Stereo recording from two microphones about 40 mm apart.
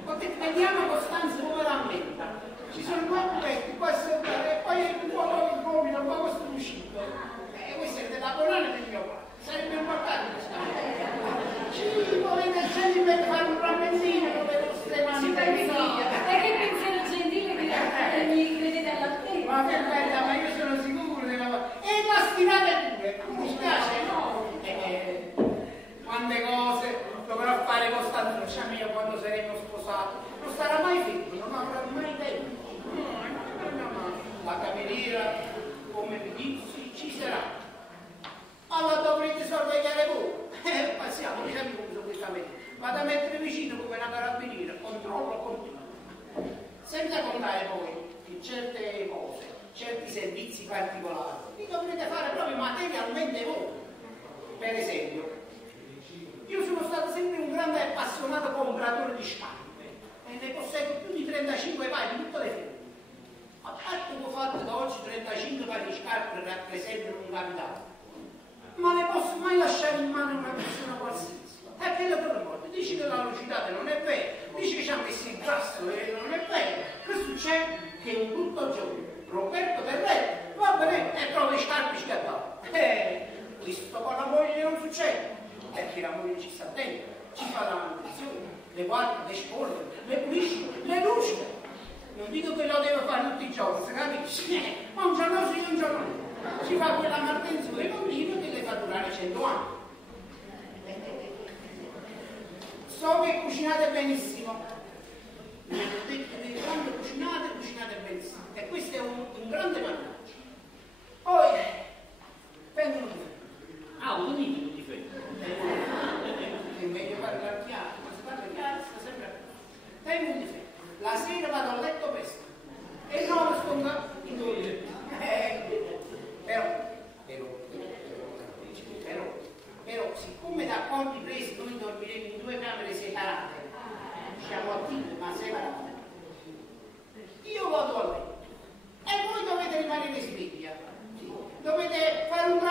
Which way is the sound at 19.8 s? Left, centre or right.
Centre.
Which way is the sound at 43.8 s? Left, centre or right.
Centre.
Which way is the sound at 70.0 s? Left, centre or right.
Centre.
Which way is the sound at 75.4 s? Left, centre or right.
Centre.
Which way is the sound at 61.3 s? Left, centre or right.
Centre.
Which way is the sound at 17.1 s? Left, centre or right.
Centre.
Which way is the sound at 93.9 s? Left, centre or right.
Centre.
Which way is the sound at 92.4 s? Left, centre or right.
Centre.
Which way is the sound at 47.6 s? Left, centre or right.
Centre.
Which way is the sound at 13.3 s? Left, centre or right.
Centre.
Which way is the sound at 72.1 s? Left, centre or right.
Centre.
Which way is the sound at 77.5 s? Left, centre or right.
Right.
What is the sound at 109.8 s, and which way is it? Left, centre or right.
A woman's voice, centre.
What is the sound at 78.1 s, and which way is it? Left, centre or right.
A woman's voice, centre.